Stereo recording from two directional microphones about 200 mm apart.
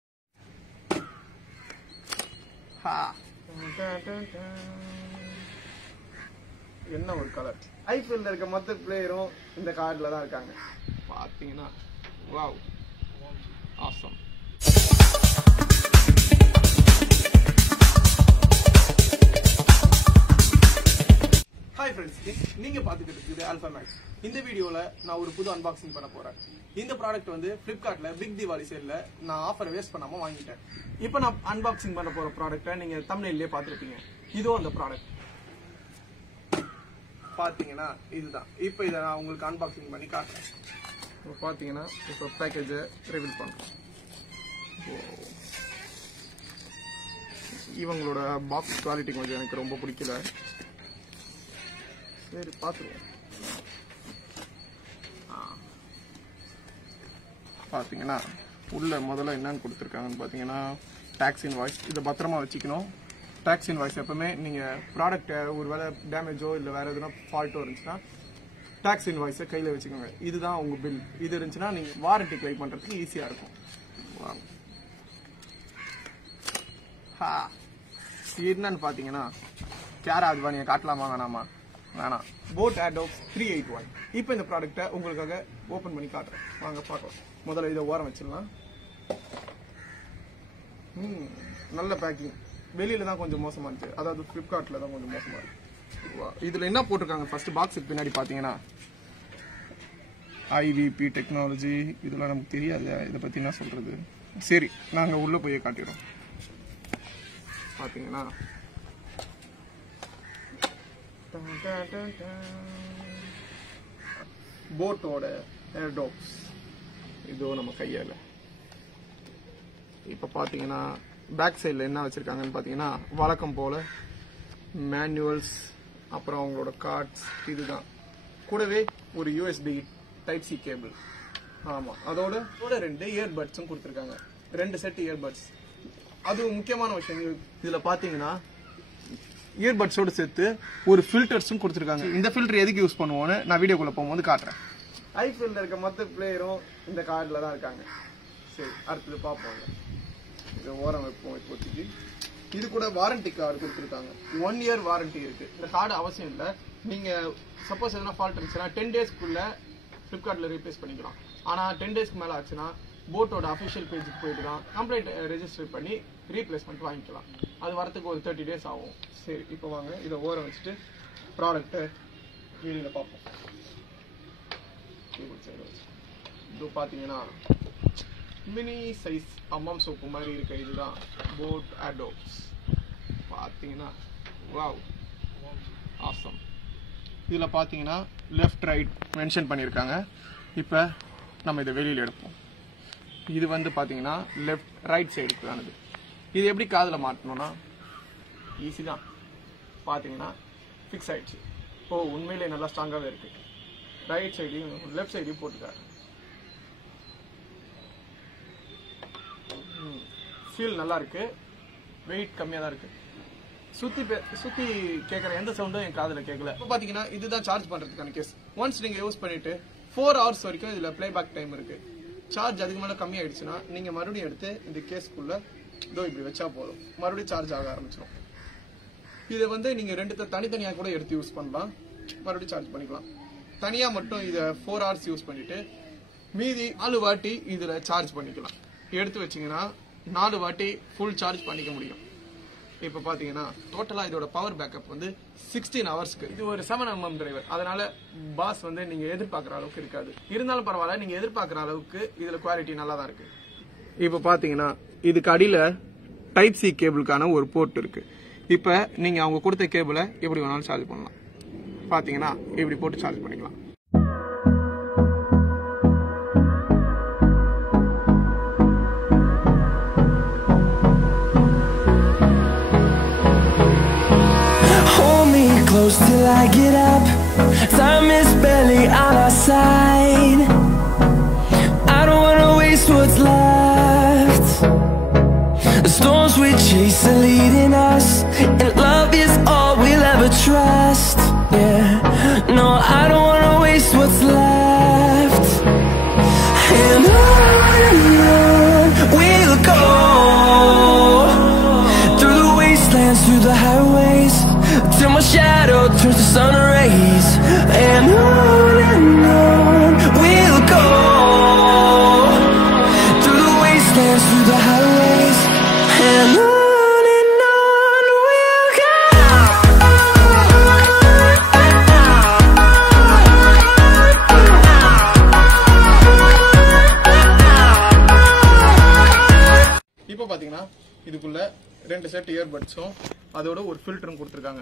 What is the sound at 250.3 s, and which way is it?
Speech, 15° right (ahead or behind).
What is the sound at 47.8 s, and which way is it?
A man's voice, 5° left (ahead or behind).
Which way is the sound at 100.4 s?
60° right (ahead or behind).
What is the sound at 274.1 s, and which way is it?
Music, 10° left (ahead or behind).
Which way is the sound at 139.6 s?
Centre (ahead or behind).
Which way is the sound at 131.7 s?
5° left (ahead or behind).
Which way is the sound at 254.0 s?
10° left (ahead or behind).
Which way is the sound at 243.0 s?
5° right (ahead or behind).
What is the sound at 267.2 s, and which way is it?
Music, 5° right (ahead or behind).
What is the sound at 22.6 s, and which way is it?
A man's voice, centre (ahead or behind).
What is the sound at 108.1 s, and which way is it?
Speech, 5° right (ahead or behind).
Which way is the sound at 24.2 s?
Centre (ahead or behind).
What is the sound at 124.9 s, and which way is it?
A man's voice, 10° right (ahead or behind).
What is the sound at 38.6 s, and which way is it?
Speech, 15° left (ahead or behind).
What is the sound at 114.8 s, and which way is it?
Speech, 10° left (ahead or behind).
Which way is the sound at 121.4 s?
10° right (ahead or behind).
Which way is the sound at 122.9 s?
10° left (ahead or behind).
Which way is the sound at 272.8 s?
10° left (ahead or behind).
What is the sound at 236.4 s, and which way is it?
A man's voice, centre (ahead or behind).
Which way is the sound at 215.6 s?
5° right (ahead or behind).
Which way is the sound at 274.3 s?
5° right (ahead or behind).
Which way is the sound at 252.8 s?
5° right (ahead or behind).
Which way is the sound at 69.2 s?
Centre (ahead or behind).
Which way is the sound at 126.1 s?
10° left (ahead or behind).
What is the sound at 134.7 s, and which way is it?
Speech, centre (ahead or behind).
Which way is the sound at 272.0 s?
10° right (ahead or behind).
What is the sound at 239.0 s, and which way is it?
Speech, 5° right (ahead or behind).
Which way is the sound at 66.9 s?
5° left (ahead or behind).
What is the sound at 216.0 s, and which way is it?
Speech, 5° left (ahead or behind).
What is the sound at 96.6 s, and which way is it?
Speech, centre (ahead or behind).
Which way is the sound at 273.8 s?
10° right (ahead or behind).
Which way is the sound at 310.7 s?
Centre (ahead or behind).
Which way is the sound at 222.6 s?
Centre (ahead or behind).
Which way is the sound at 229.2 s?
Centre (ahead or behind).